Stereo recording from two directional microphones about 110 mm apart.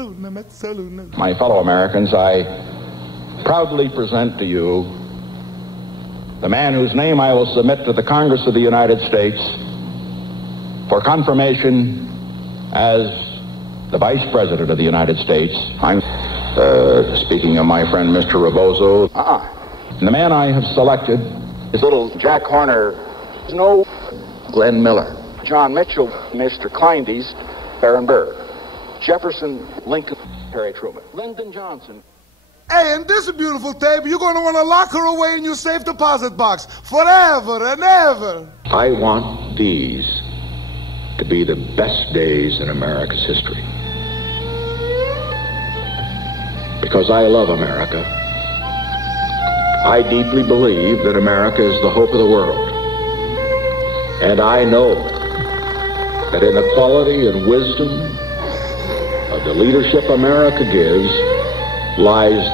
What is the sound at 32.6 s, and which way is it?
A man's voice, 30° right (ahead or behind).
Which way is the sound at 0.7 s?
35° right (ahead or behind).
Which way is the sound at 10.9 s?
35° right (ahead or behind).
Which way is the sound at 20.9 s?
35° right (ahead or behind).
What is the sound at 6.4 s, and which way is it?
A man's voice, 30° right (ahead or behind).